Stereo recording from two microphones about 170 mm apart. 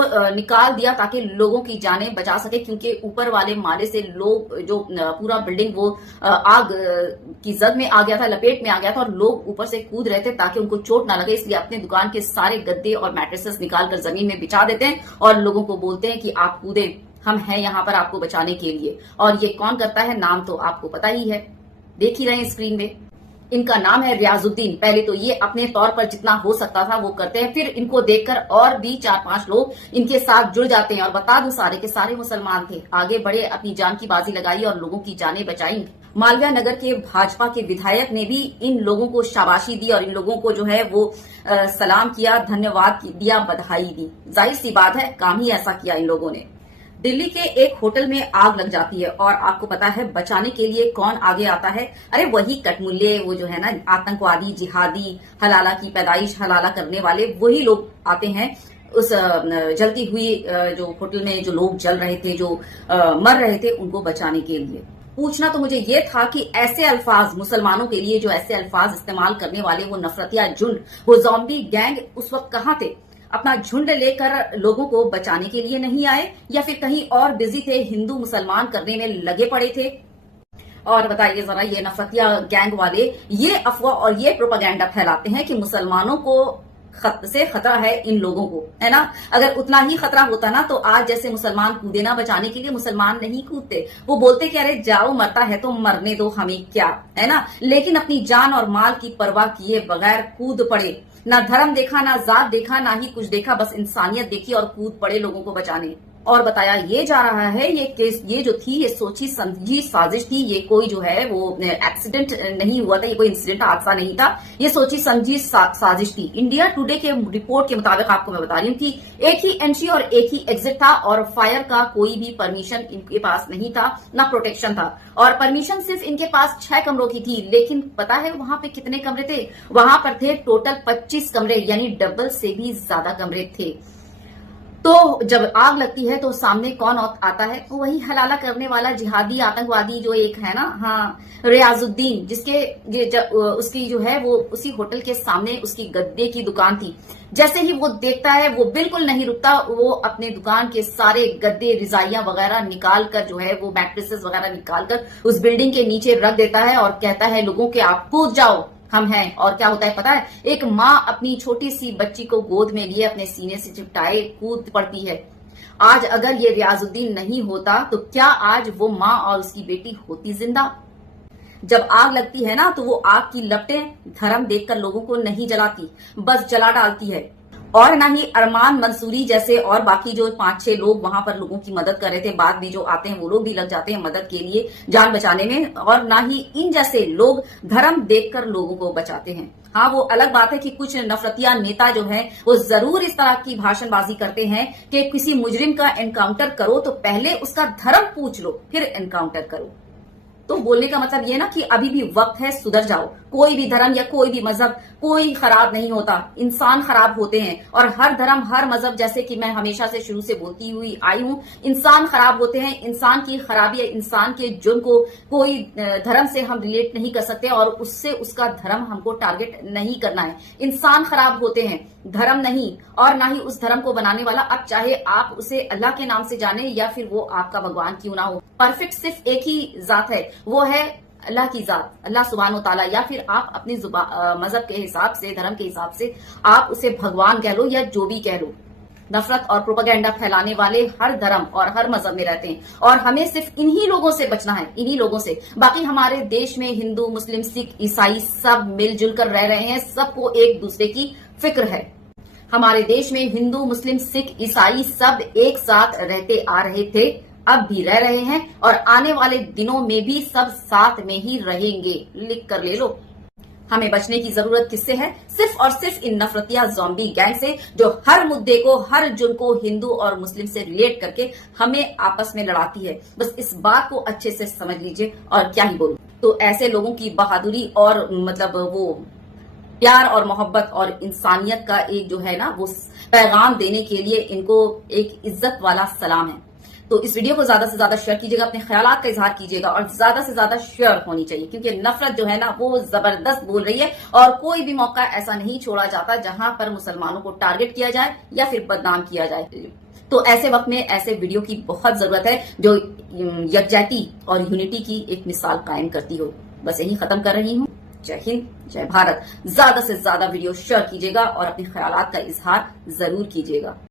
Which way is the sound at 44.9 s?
20° left (ahead or behind).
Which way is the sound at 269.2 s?
20° left (ahead or behind).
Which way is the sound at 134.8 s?
15° left (ahead or behind).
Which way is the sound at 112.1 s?
15° left (ahead or behind).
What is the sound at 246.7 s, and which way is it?
A woman's voice, 15° left (ahead or behind).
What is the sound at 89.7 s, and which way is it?
A woman's voice, 20° left (ahead or behind).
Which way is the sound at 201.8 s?
20° left (ahead or behind).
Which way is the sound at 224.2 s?
20° left (ahead or behind).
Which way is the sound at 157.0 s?
15° left (ahead or behind).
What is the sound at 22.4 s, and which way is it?
A woman's voice, 20° left (ahead or behind).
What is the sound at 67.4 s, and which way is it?
A woman's voice, 20° left (ahead or behind).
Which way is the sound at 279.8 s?
20° left (ahead or behind).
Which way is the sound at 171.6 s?
20° left (ahead or behind).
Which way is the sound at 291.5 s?
20° left (ahead or behind).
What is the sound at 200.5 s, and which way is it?
A woman's voice, 20° left (ahead or behind).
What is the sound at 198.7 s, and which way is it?
A woman's voice, 15° left (ahead or behind).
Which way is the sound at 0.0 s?
15° left (ahead or behind).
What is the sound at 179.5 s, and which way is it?
A woman's voice, 20° left (ahead or behind).